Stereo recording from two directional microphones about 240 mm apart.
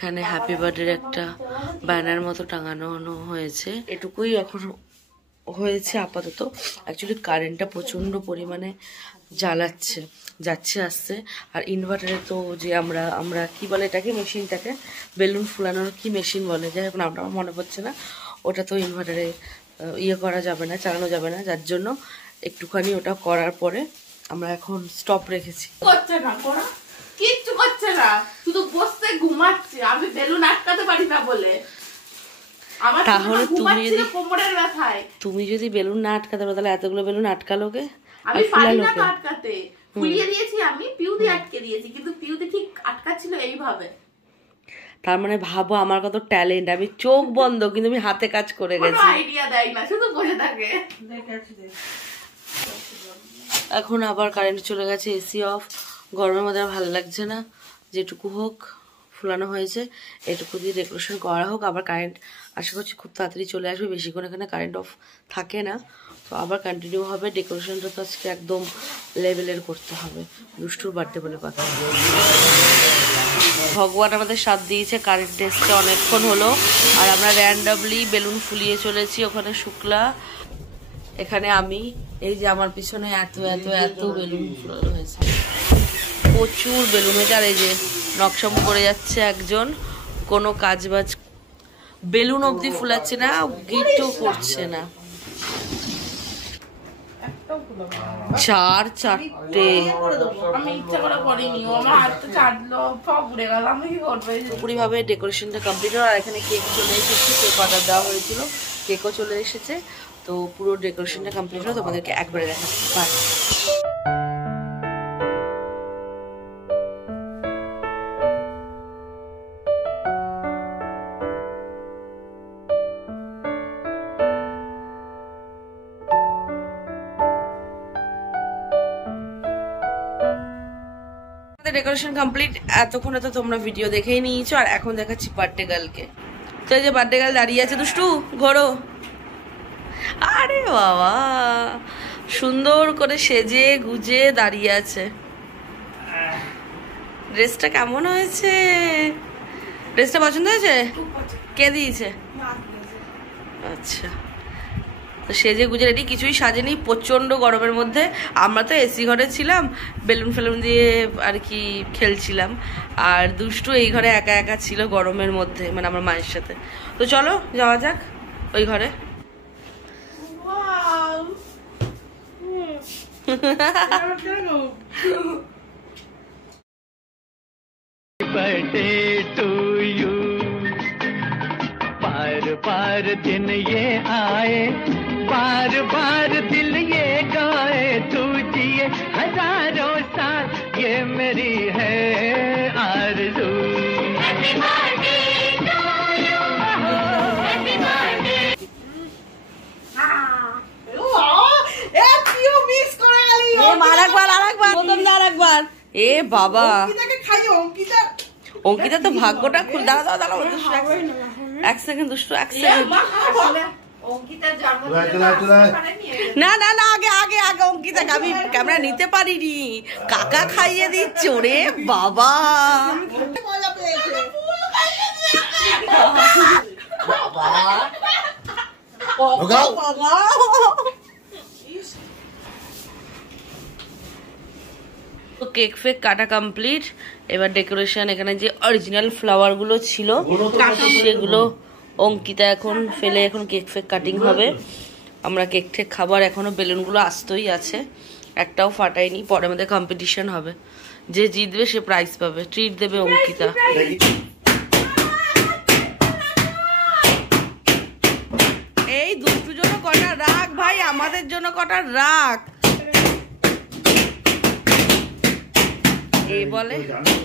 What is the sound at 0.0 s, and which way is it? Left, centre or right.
Speech, centre.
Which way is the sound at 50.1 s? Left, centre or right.
Right.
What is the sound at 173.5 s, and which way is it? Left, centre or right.
A woman's voice, centre.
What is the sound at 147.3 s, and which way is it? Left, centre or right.
A woman's voice, centre.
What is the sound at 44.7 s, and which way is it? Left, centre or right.
A woman's voice, centre.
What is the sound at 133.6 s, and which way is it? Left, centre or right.
A woman's voice, centre.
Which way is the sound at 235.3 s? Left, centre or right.
Centre.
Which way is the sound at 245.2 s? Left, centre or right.
Centre.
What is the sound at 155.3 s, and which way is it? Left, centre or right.
A woman's voice, centre.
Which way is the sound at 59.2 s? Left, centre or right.
Centre.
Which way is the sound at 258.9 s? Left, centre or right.
Centre.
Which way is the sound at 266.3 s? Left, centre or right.
Centre.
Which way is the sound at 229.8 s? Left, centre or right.
Centre.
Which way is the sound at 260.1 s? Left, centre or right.
Centre.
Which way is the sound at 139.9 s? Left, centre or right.
Centre.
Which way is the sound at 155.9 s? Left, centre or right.
Centre.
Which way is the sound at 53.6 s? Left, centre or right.
Centre.